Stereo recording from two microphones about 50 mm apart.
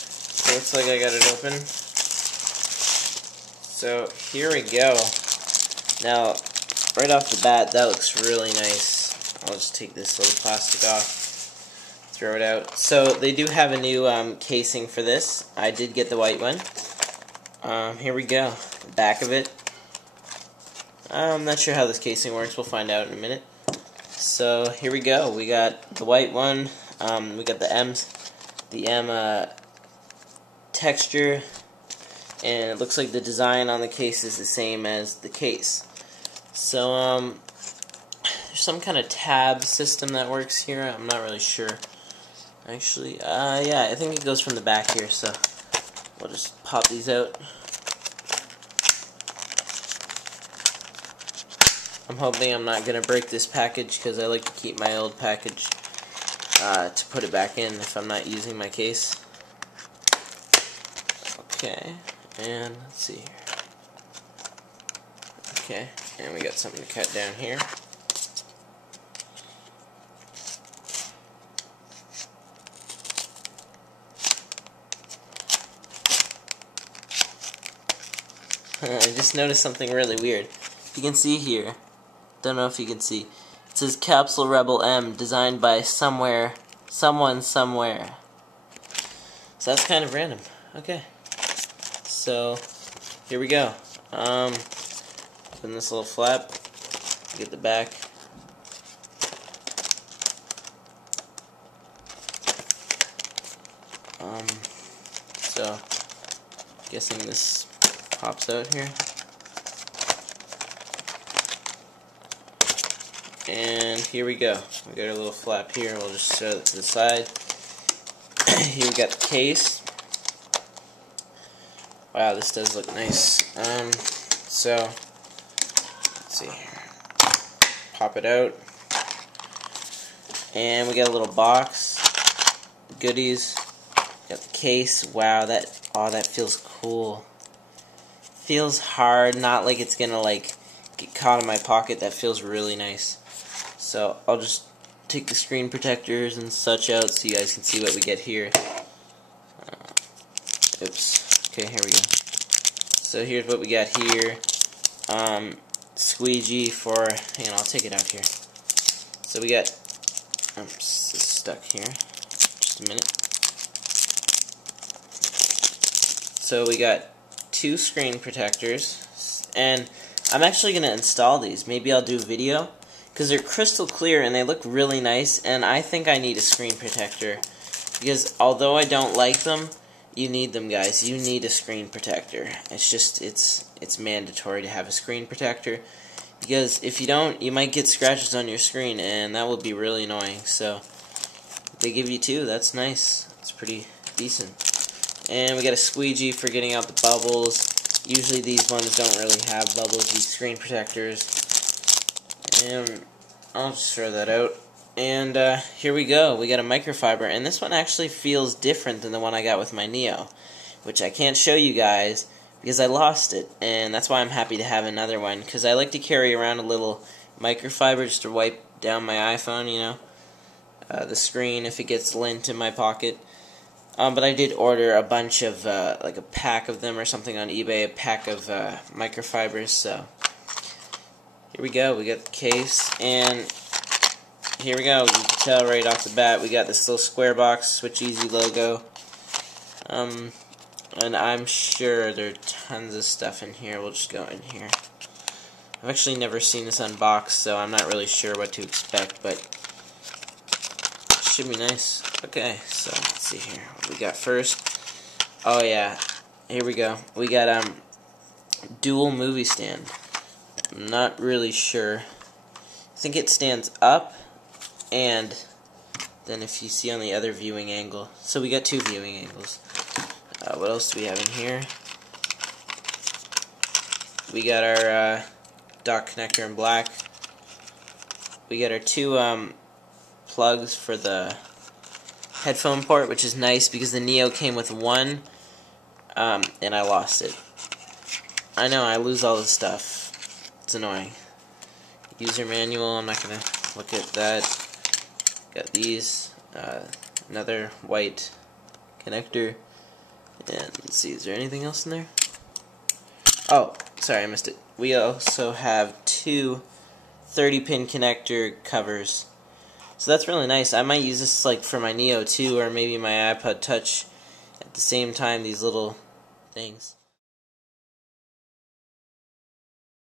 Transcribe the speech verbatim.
So looks like I got it open. So here we go. Now, right off the bat, that looks really nice. I'll just take this little plastic off, throw it out. So they do have a new um, casing for this. I did get the white one. Um, here we go. The back of it. I'm not sure how this casing works. We'll find out in a minute. So here we go. We got the white one. Um, we got the M's, the M uh, texture, and it looks like the design on the case is the same as the case. So um, there's some kind of tab system that works here. I'm not really sure. Actually, uh, yeah, I think it goes from the back here. So we'll just pop these out. I'm hoping I'm not going to break this package because I like to keep my old package uh, to put it back in if I'm not using my case. Okay, and let's see here. Okay, and we got something to cut down here. I just noticed something really weird. You can see here. Don't know if you can see. It says Capsule Rebel M, designed by somewhere, someone somewhere. So that's kind of random. Okay. So here we go. Um, open this little flap. Get the back. Um, so guessing this pops out here. And here we go. We got our little flap here. We'll just set it to the side. Here we got the case. Wow, this does look nice. Um, so let's see here. Pop it out, and we got a little box. Goodies. Got the case. Wow, that oh, that feels cool. Feels hard, not like it's gonna like get caught in my pocket. That feels really nice. So I'll just take the screen protectors and such out so you guys can see what we get here. Uh, oops. Okay, here we go. So here's what we got here. Um, squeegee for, hang on, I'll take it out here. So we got, oops, it's stuck here. Just a minute. So we got two screen protectors, and I'm actually going to install these. Maybe I'll do video, because they're crystal clear and they look really nice, and I think I need a screen protector, because although I don't like them, you need them, guys. You need a screen protector. It's just, it's it's mandatory to have a screen protector, because if you don't, you might get scratches on your screen, and that would be really annoying. So they give you two. That's nice. It's pretty decent. And we got a squeegee for getting out the bubbles. Usually these ones don't really have bubbles, these screen protectors. And I'll just throw that out. And uh, here we go. We got a microfiber, and this one actually feels different than the one I got with my Neo, which I can't show you guys because I lost it, and that's why I'm happy to have another one, because I like to carry around a little microfiber just to wipe down my iPhone, you know, uh, the screen if it gets lint in my pocket. Um, but I did order a bunch of, uh, like a pack of them or something on eBay, a pack of uh, microfibers, so here we go. We got the case, and here we go. You can tell right off the bat we got this little square box Switch Easy logo. Um, and I'm sure there are tons of stuff in here. We'll just go in here. I've actually never seen this unboxed, so I'm not really sure what to expect, but it should be nice. Okay, so let's see here. What we got first? Oh yeah, here we go. We got um dual movie stand. I'm not really sure. I think it stands up, and then if you see on the other viewing angle, so we got two viewing angles. Uh, what else do we have in here? We got our uh, dock connector in black. We got our two um, plugs for the headphone port, which is nice because the Neo came with one, um, and I lost it. I know, I lose all this stuff. It's annoying. User manual, I'm not going to look at that. Got these, uh, another white connector, and let's see, is there anything else in there? Oh, sorry, I missed it. We also have two thirty pin connector covers, so that's really nice. I might use this like for my Neo too, or maybe my iPod Touch at the same time, these little things.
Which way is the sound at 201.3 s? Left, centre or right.
Centre.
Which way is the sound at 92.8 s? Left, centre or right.
Centre.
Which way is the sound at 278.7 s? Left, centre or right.
Centre.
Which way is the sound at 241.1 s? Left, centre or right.
Centre.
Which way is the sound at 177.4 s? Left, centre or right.
Centre.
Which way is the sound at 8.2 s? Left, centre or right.
Centre.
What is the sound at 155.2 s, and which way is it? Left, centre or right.
Speech, right.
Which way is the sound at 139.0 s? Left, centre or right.
Right.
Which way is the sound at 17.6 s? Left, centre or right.
Right.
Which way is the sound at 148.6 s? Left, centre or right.
Right.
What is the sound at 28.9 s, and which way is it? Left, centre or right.
Speech, right.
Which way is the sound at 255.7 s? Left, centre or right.
Centre.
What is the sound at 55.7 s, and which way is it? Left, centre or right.
Scissors, centre.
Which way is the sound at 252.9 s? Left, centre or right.
Centre.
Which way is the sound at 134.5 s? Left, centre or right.
Right.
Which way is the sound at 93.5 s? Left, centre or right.
Centre.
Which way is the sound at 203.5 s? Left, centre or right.
Right.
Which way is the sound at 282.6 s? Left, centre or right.
Centre.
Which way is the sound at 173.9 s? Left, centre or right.
Right.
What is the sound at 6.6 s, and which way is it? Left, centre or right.
Crumpling, centre.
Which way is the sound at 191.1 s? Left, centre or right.
Centre.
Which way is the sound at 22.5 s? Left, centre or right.
Right.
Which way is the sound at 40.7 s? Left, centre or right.
Right.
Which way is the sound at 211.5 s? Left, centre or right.
Right.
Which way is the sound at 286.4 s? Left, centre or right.
Right.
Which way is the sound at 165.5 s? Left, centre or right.
Centre.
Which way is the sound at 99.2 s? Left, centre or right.
Centre.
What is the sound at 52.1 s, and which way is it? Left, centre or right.
Speech, right.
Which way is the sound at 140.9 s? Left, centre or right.
Right.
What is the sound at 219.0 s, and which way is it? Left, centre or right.
Speech, centre.